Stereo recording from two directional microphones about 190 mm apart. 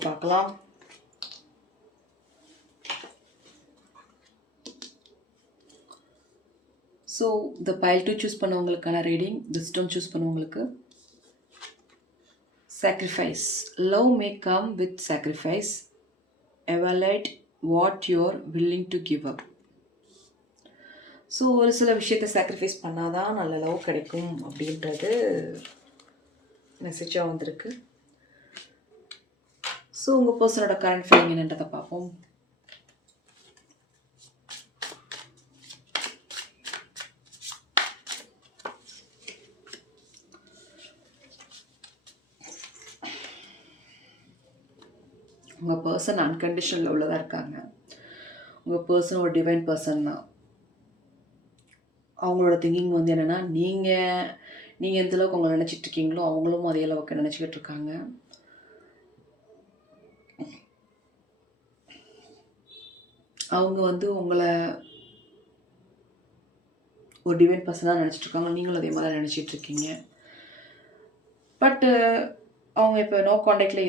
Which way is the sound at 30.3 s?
40° right (ahead or behind).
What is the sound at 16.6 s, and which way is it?
Speech, 35° right (ahead or behind).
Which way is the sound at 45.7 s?
40° right (ahead or behind).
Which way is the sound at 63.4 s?
35° right (ahead or behind).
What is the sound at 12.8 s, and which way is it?
Speech, 40° right (ahead or behind).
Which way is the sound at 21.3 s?
40° right (ahead or behind).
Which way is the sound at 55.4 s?
45° right (ahead or behind).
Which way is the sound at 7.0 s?
45° right (ahead or behind).